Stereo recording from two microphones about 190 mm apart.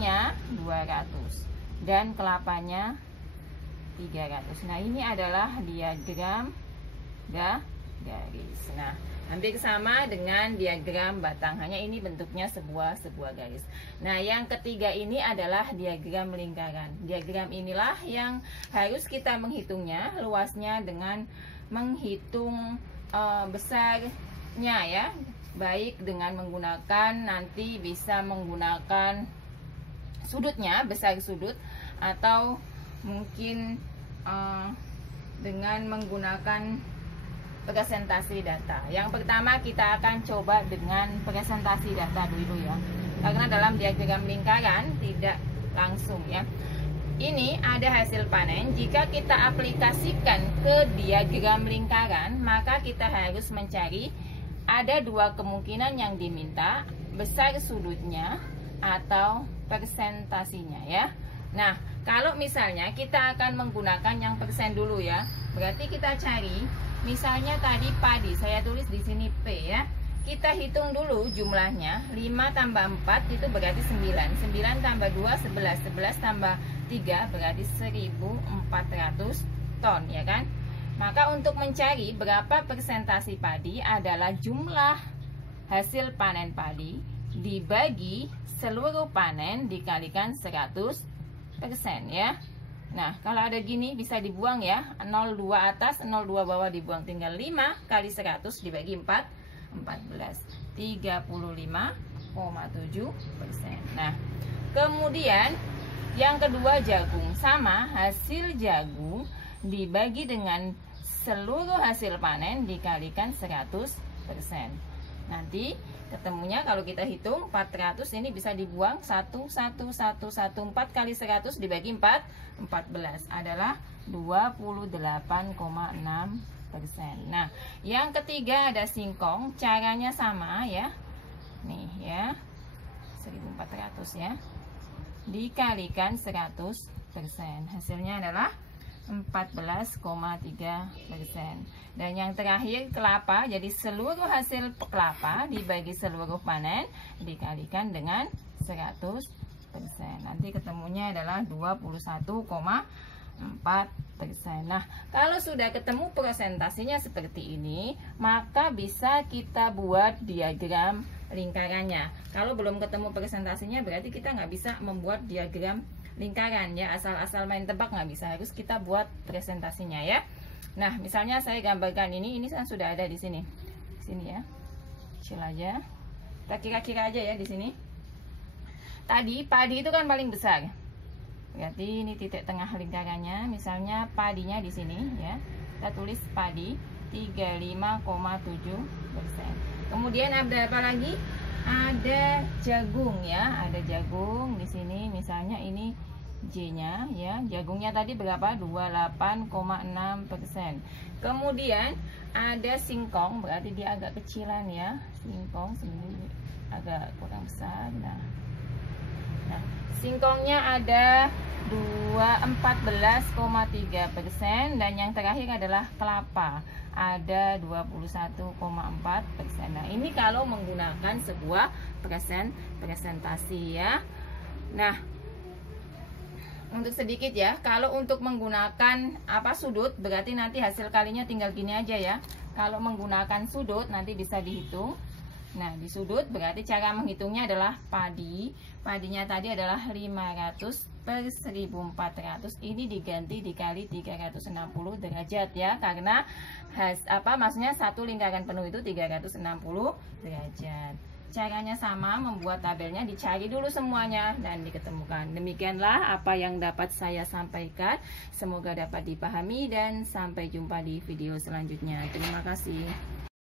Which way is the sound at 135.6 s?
30° right (ahead or behind).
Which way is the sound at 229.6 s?
30° right (ahead or behind).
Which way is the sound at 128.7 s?
35° right (ahead or behind).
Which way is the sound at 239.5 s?
30° right (ahead or behind).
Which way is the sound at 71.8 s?
35° right (ahead or behind).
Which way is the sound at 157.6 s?
50° right (ahead or behind).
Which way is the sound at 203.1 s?
35° right (ahead or behind).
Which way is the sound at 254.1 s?
55° right (ahead or behind).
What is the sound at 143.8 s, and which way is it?
A woman's voice, 30° right (ahead or behind).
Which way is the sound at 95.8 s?
30° right (ahead or behind).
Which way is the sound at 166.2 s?
65° right (ahead or behind).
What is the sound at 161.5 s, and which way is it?
A woman's voice, 60° right (ahead or behind).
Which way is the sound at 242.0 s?
30° right (ahead or behind).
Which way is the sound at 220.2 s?
55° right (ahead or behind).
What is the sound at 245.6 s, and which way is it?
A woman's voice, 25° right (ahead or behind).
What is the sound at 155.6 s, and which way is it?
A woman's voice, 60° right (ahead or behind).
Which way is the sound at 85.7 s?
30° right (ahead or behind).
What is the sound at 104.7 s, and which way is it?
A woman's voice, 30° right (ahead or behind).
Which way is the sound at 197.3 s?
35° right (ahead or behind).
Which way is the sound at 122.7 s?
35° right (ahead or behind).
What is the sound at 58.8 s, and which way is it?
A woman's voice, 30° right (ahead or behind).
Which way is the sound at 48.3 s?
35° right (ahead or behind).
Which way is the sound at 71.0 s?
35° right (ahead or behind).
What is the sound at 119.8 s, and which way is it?
A woman's voice, 30° right (ahead or behind).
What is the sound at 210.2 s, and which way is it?
A woman's voice, 45° right (ahead or behind).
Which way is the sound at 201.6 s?
55° right (ahead or behind).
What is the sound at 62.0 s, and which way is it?
A woman's voice, 60° right (ahead or behind).